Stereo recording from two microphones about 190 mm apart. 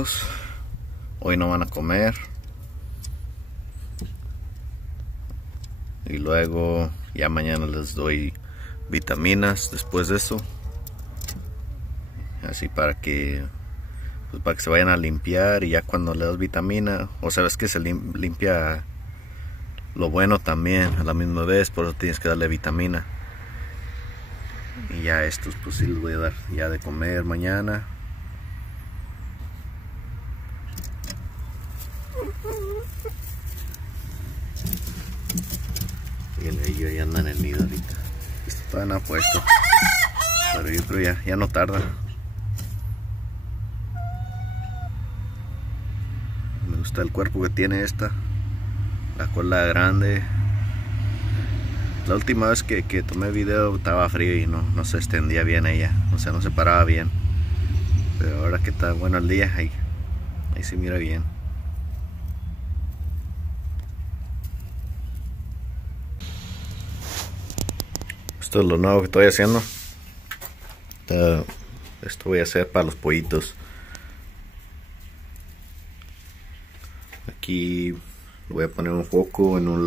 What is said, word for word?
Hoy no van a comer. Y luego ya mañana les doy vitaminas después de eso. Así para que pues para que se vayan a limpiar, y ya cuando le das vitamina, o sabes que se limpia lo bueno también a la misma vez, por eso tienes que darle vitamina. Y ya estos pues sí les voy a dar ya de comer mañana. Y ellos ya andan en el nido ahorita. Esto todavía no ha puesto, pero yo creo ya, ya no tarda. Me gusta el cuerpo que tiene esta, la cola grande. La última vez que, que tomé video estaba frío y no, no se extendía bien ella, o sea, no se paraba bien. Pero ahora que está bueno el día, ahí, ahí se mira bien. Esto es lo nuevo que estoy haciendo. Uh, esto voy a hacer para los pollitos. Aquí voy a poner un foco en un lado.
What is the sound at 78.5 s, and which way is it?
Speech, 5° right (ahead or behind).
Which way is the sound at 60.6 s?
Centre (ahead or behind).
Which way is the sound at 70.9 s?
50° left (ahead or behind).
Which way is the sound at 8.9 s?
30° left (ahead or behind).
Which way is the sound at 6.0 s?
45° left (ahead or behind).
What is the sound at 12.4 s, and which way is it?
Speech, 45° left (ahead or behind).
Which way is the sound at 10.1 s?
20° left (ahead or behind).